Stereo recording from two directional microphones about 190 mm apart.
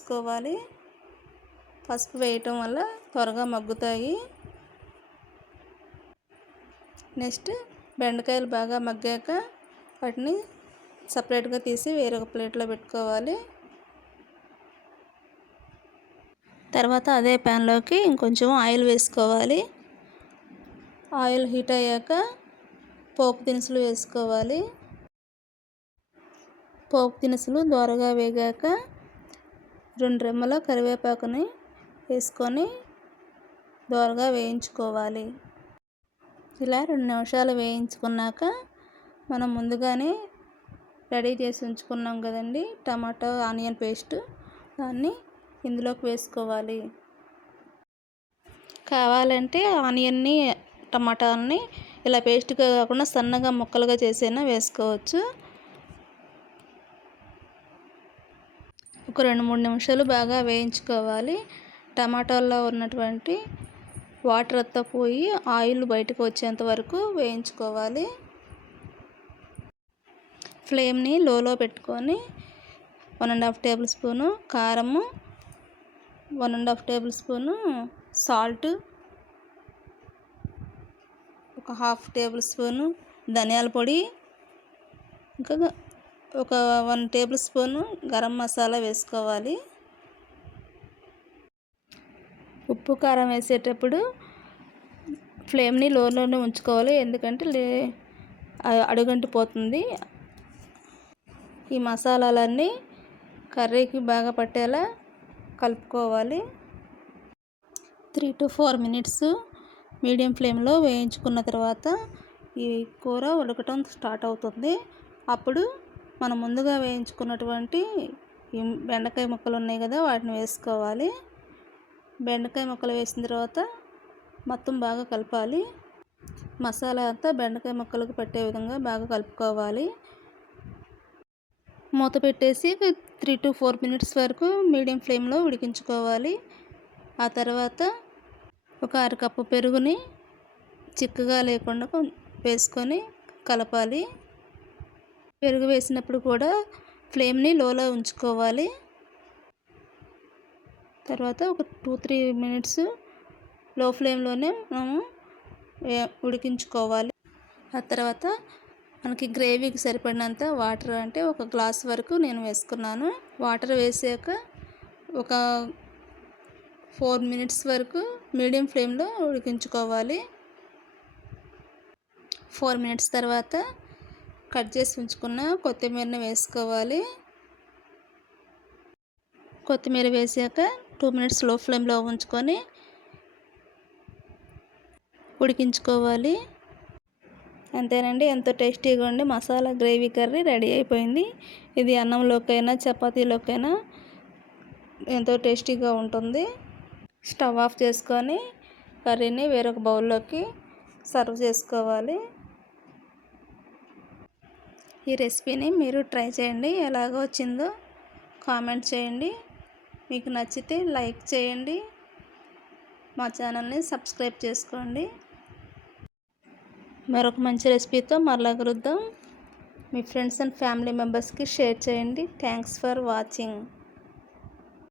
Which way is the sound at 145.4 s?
15° left (ahead or behind).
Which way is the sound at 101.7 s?
10° left (ahead or behind).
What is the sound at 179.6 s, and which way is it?
A woman's voice, 20° left (ahead or behind).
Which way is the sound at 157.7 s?
15° left (ahead or behind).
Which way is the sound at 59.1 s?
15° left (ahead or behind).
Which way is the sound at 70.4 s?
15° left (ahead or behind).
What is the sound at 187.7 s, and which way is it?
A woman's voice, 20° left (ahead or behind).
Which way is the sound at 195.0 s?
20° left (ahead or behind).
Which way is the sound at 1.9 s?
10° left (ahead or behind).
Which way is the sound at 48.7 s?
20° left (ahead or behind).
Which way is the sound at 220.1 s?
10° left (ahead or behind).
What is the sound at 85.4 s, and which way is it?
Speech, 15° left (ahead or behind).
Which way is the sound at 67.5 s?
15° left (ahead or behind).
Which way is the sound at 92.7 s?
20° left (ahead or behind).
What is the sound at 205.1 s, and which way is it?
A woman's voice, 10° left (ahead or behind).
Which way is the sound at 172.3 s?
15° left (ahead or behind).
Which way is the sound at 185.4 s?
25° left (ahead or behind).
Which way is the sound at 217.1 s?
20° left (ahead or behind).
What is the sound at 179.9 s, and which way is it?
A woman's voice, 25° left (ahead or behind).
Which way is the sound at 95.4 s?
20° left (ahead or behind).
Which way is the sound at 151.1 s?
20° left (ahead or behind).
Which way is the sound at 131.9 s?
20° left (ahead or behind).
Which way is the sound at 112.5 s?
10° left (ahead or behind).